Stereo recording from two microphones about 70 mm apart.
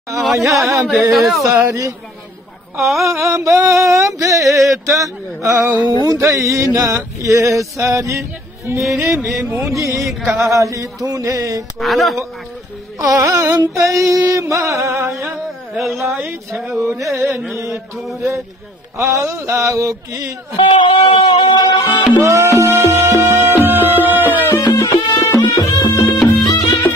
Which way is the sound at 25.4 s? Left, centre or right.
Left.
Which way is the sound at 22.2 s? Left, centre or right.
Right.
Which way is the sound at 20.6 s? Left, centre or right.
Left.